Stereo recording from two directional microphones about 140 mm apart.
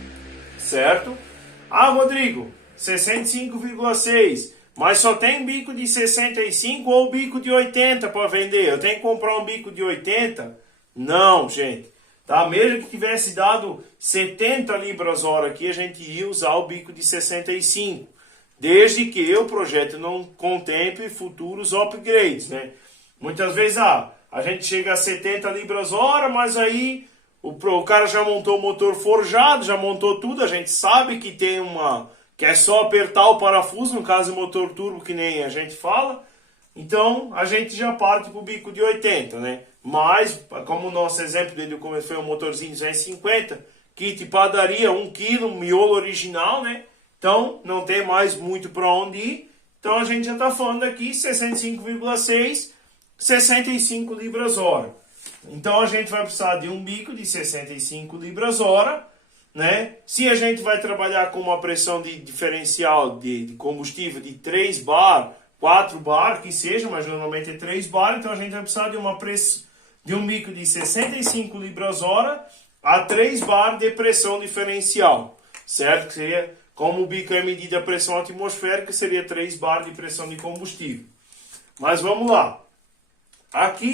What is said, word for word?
certo? Ah, Rodrigo, sessenta e cinco vírgula seis, mas só tem bico de sessenta e cinco ou bico de oitenta para vender. Eu tenho que comprar um bico de oitenta? Não, gente. Tá? Mesmo que tivesse dado setenta libras hora aqui, a gente ia usar o bico de sessenta e cinco. Desde que o projeto não contemple futuros upgrades, né? Muitas vezes, ah, a gente chega a setenta libras hora, mas aí o, o cara já montou o motor forjado, já montou tudo, a gente sabe que tem uma... que é só apertar o parafuso, no caso do motor turbo, que nem a gente fala. Então, a gente já parte para o bico de oitenta, né? Mas, como o nosso exemplo dele foi um motorzinho duzentos e cinquenta, kit padaria, um quilo, miolo original, né? Então, não tem mais muito para onde ir. Então, a gente já está falando aqui sessenta e cinco vírgula seis, sessenta e cinco libras hora. Então, a gente vai precisar de um bico de sessenta e cinco libras hora, né? Se a gente vai trabalhar com uma pressão de diferencial de, de combustível de três bar, quatro bar, que seja, mas normalmente é três bar, então a gente vai precisar de, uma press... de um bico de sessenta e cinco libras hora a três bar de pressão diferencial, certo? Que seria, como o bico é medida a pressão atmosférica, seria três bar de pressão de combustível. Mas vamos lá. Aqui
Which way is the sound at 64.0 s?
25° right (ahead or behind).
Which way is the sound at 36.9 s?
15° right (ahead or behind).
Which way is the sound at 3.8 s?
20° right (ahead or behind).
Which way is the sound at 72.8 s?
30° right (ahead or behind).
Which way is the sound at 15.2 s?
25° right (ahead or behind).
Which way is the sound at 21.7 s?
25° right (ahead or behind).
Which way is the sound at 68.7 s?
30° right (ahead or behind).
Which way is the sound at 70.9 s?
20° right (ahead or behind).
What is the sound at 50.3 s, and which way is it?
Speech, 15° right (ahead or behind).